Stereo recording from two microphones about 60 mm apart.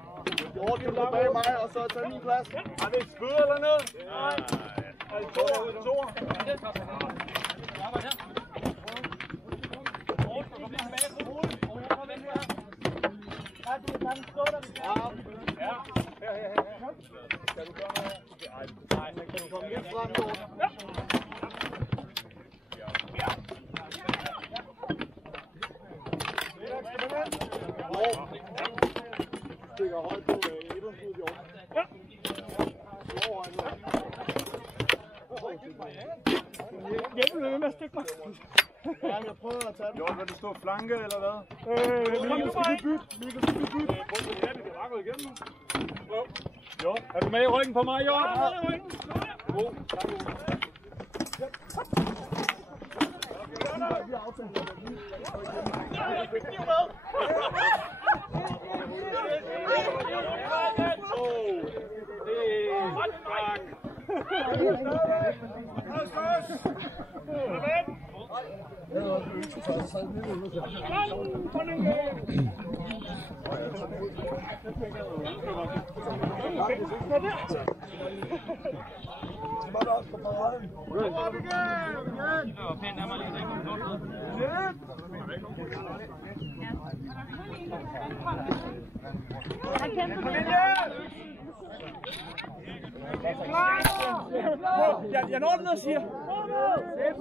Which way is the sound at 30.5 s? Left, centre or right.
Centre.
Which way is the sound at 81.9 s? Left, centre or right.
Centre.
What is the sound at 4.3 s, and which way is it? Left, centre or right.
Speech, centre.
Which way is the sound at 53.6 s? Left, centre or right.
Left.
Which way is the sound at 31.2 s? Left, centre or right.
Centre.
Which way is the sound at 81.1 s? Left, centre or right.
Centre.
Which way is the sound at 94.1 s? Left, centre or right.
Right.